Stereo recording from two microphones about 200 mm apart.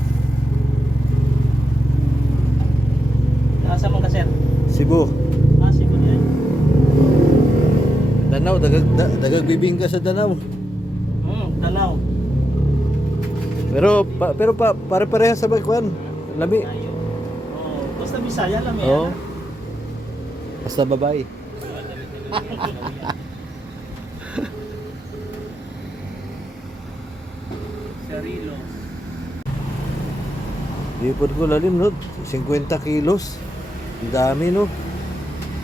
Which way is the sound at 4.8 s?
15° left (ahead or behind).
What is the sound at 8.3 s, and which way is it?
A man's voice, 5° left (ahead or behind).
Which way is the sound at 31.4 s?
10° left (ahead or behind).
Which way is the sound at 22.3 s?
25° right (ahead or behind).